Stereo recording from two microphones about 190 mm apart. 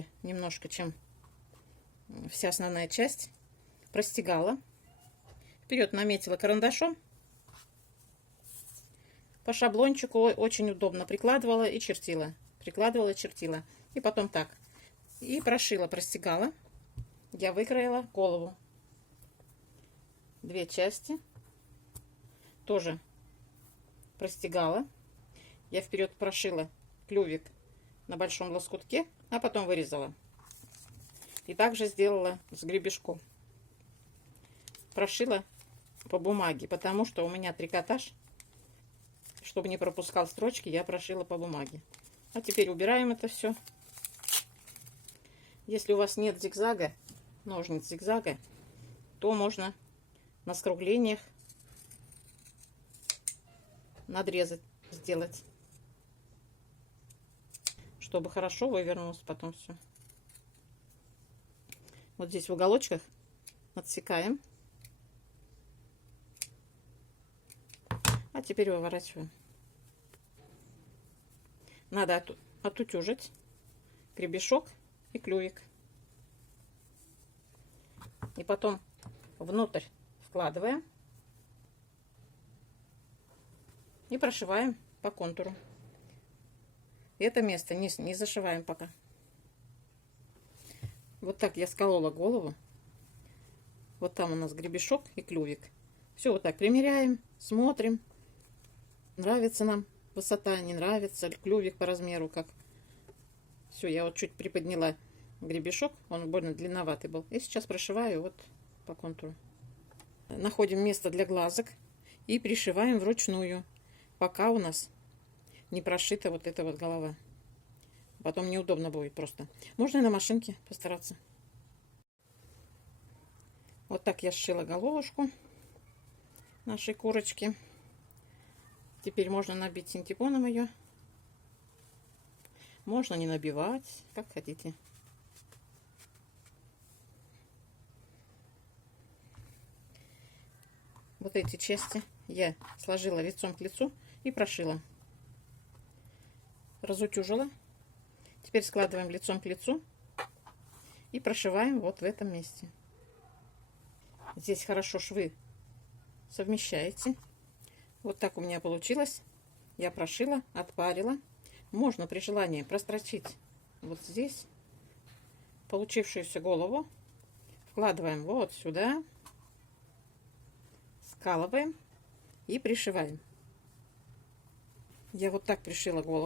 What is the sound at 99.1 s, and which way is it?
A woman's voice, 45° left (ahead or behind).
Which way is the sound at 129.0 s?
35° left (ahead or behind).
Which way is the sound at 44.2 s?
10° left (ahead or behind).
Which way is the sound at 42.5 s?
40° left (ahead or behind).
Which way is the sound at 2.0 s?
45° left (ahead or behind).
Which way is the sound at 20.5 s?
30° left (ahead or behind).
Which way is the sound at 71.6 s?
35° left (ahead or behind).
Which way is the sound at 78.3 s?
30° left (ahead or behind).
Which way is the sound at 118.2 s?
45° left (ahead or behind).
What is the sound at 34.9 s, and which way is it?
Speech, 40° left (ahead or behind).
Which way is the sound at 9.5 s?
45° left (ahead or behind).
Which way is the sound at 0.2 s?
45° left (ahead or behind).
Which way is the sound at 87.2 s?
45° left (ahead or behind).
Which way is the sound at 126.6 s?
40° left (ahead or behind).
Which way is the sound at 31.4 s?
35° left (ahead or behind).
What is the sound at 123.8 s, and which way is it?
Speech, 45° left (ahead or behind).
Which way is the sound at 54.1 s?
35° left (ahead or behind).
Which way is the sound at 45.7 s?
35° left (ahead or behind).